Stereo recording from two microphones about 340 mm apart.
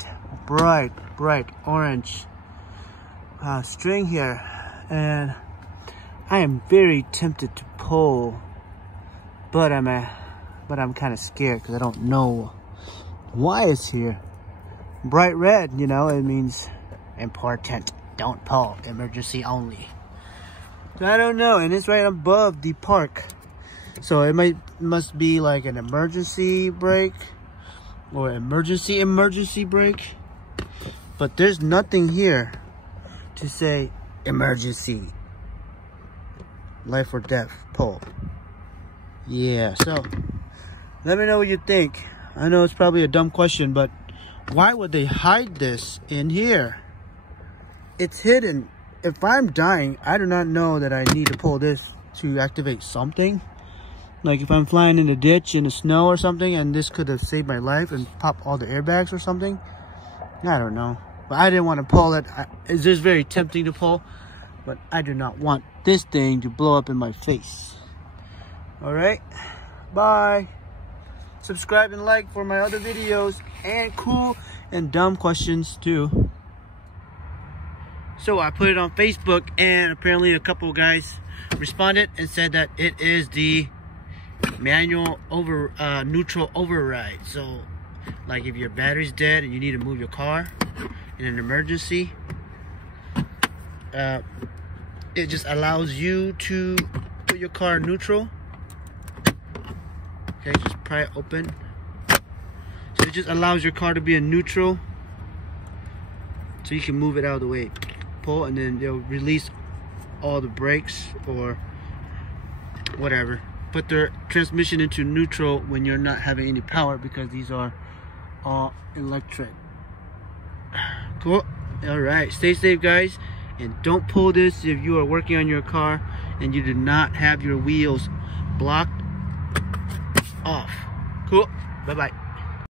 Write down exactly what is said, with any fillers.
bright, bright orange uh, string here, and I am very tempted to pull, but I'm a, but I'm kind of scared because I don't know why it's here. Bright red, you know, it means important. Don't pull, emergency only. So I don't know, and it's right above the park, so it might must be like an emergency brake or emergency emergency brake. But there's nothing here to say emergency, life or death, pull. Yeah, so let me know what you think. I know it's probably a dumb question, but why would they hide this in here? It's hidden. If I'm dying, I do not know that I need to pull this to activate something. Like if I'm flying in a ditch in the snow or something, and this could have saved my life and popped all the airbags or something. I don't know. But I didn't want to pull it. I, it's just very tempting to pull, but I do not want this thing to blow up in my face. All right. Bye. Subscribe and like for my other videos and cool and dumb questions too. So I put it on Facebook, and apparently a couple of guys responded and said that it is the manual over uh, neutral override. So like if your battery's dead and you need to move your car in an emergency, uh, it just allows you to put your car in neutral. Okay, just pry it open. So it just allows your car to be in neutral, so you can move it out of the way. Pull, and then they'll release all the brakes or whatever. Put their transmission into neutral when you're not having any power, because these are all electric. Cool. All right, stay safe guys, and don't pull this if you are working on your car and you do not have your wheels blocked off. Cool. Bye bye.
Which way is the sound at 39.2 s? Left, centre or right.
Centre.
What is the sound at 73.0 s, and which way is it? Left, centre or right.
Speech, centre.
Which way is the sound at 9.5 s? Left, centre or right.
Centre.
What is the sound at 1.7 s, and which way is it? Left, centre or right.
A man's voice, centre.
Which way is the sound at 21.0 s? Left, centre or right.
Centre.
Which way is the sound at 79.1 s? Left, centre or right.
Centre.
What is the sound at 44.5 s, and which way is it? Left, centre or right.
Speech, centre.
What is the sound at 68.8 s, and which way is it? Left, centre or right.
Speech, centre.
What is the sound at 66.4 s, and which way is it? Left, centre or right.
Speech, centre.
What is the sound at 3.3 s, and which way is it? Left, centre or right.
Speech, centre.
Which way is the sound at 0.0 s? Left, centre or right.
Centre.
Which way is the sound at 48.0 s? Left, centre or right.
Centre.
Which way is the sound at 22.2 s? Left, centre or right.
Centre.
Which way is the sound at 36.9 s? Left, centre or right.
Centre.